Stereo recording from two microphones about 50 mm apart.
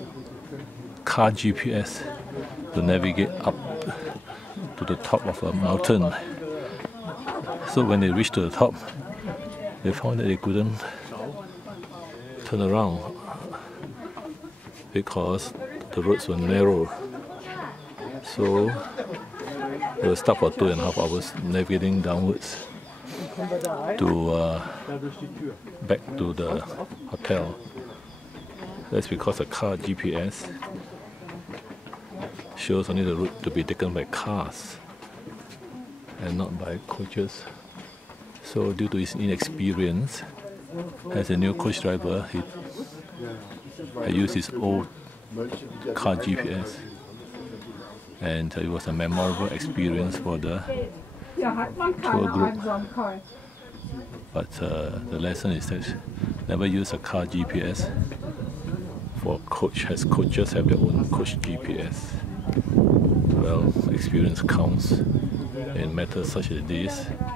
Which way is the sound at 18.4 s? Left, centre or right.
Centre.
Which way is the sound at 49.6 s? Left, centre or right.
Centre.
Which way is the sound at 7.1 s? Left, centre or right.
Left.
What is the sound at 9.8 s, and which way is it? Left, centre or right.
Speech, centre.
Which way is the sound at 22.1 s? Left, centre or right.
Centre.